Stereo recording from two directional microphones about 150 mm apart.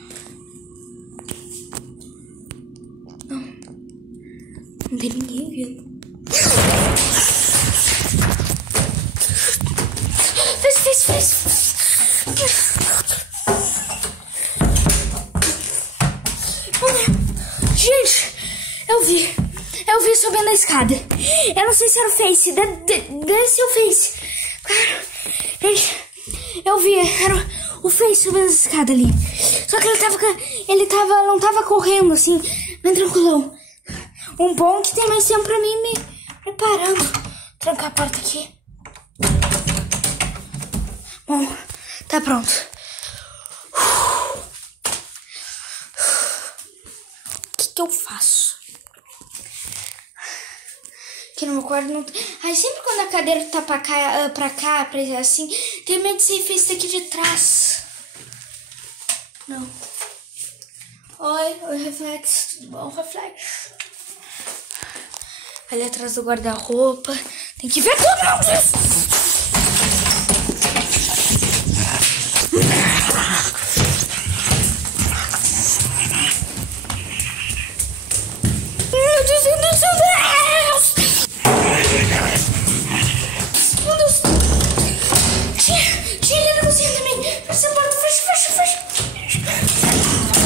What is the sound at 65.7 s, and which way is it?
A woman's voice, 50° right (ahead or behind).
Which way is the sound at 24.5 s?
20° left (ahead or behind).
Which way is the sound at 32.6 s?
5° left (ahead or behind).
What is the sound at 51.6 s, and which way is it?
A woman's voice, 45° right (ahead or behind).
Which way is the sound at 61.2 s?
35° right (ahead or behind).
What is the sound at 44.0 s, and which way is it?
Snort, 30° left (ahead or behind).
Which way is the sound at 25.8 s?
5° right (ahead or behind).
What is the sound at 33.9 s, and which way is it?
Speech, 10° left (ahead or behind).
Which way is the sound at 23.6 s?
40° left (ahead or behind).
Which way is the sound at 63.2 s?
40° right (ahead or behind).